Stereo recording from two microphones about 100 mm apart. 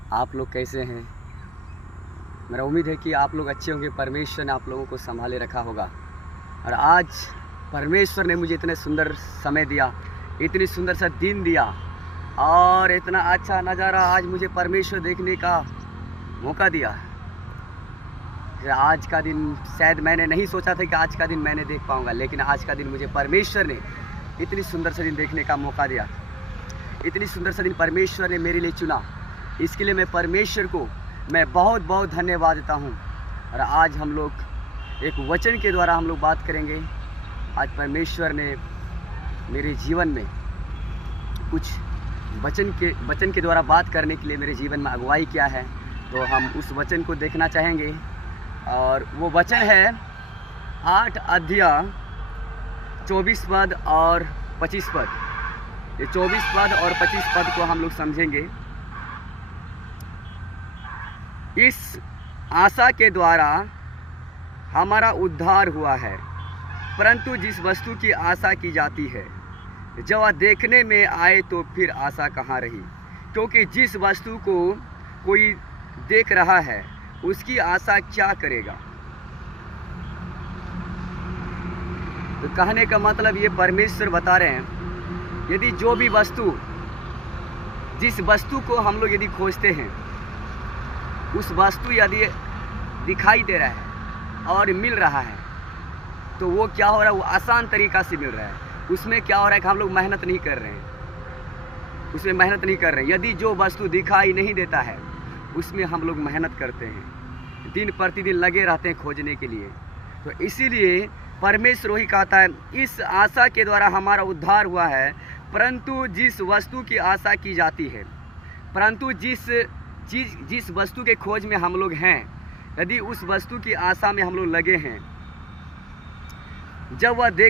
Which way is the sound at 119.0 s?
45° left (ahead or behind).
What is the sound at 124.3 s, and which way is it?
Speech, 45° left (ahead or behind).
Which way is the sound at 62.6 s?
45° left (ahead or behind).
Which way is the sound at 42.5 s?
30° left (ahead or behind).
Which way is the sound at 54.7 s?
35° left (ahead or behind).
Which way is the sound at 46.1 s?
25° left (ahead or behind).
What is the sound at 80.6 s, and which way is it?
Vehicle, centre (ahead or behind).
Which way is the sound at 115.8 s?
40° left (ahead or behind).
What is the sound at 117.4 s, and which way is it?
Speech, 45° left (ahead or behind).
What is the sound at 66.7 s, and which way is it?
Speech, 35° left (ahead or behind).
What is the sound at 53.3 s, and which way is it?
Speech, 35° left (ahead or behind).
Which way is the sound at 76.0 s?
45° left (ahead or behind).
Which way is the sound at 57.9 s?
35° left (ahead or behind).